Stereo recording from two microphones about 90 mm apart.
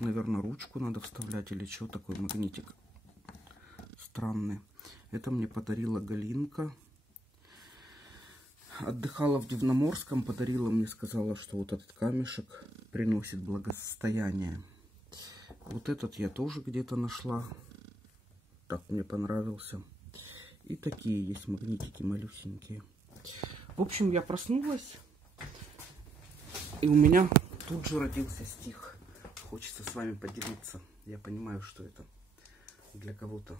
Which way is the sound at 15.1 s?
45° right (ahead or behind).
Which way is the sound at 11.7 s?
10° right (ahead or behind).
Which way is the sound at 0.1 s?
Centre (ahead or behind).